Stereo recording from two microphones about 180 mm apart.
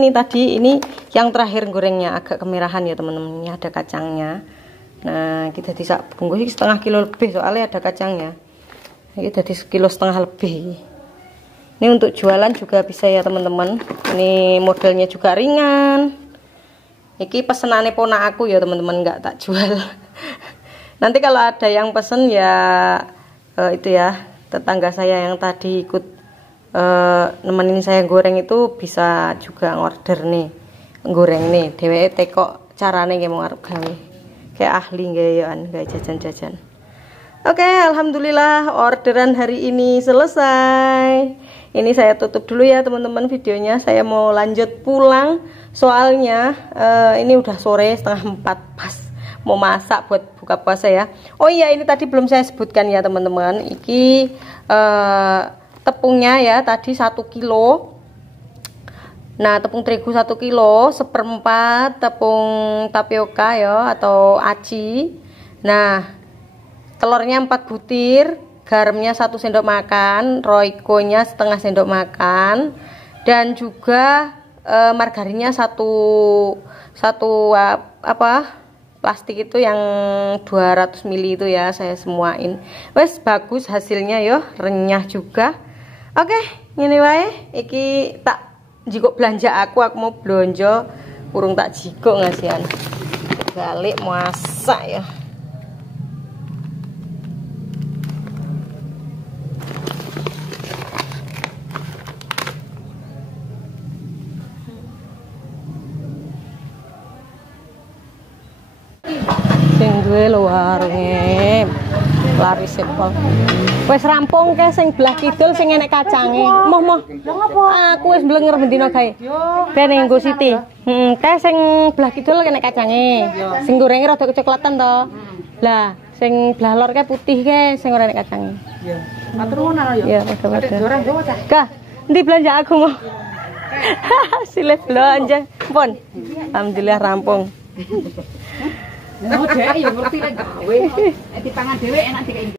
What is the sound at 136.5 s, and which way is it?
Speech, 10° right (ahead or behind).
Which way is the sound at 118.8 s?
20° right (ahead or behind).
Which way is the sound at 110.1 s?
25° right (ahead or behind).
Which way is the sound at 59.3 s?
5° right (ahead or behind).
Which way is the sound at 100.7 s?
Centre (ahead or behind).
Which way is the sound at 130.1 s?
15° right (ahead or behind).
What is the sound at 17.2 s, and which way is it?
A woman's voice, centre (ahead or behind).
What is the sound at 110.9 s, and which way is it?
Music, centre (ahead or behind).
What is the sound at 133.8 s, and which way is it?
Speech, 10° right (ahead or behind).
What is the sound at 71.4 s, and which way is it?
A woman's voice, 5° right (ahead or behind).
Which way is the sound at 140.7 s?
20° right (ahead or behind).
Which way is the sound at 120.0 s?
10° right (ahead or behind).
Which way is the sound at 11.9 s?
10° left (ahead or behind).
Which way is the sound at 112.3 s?
25° right (ahead or behind).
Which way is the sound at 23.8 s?
10° right (ahead or behind).